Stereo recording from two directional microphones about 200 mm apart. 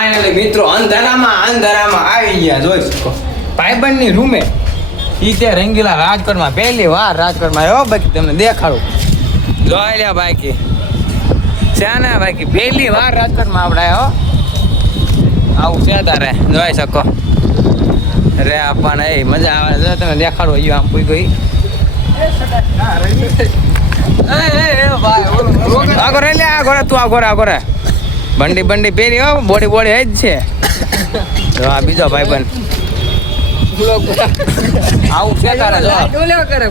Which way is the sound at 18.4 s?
15° right (ahead or behind).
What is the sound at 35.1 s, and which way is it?
Speech, 15° left (ahead or behind).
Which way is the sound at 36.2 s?
50° right (ahead or behind).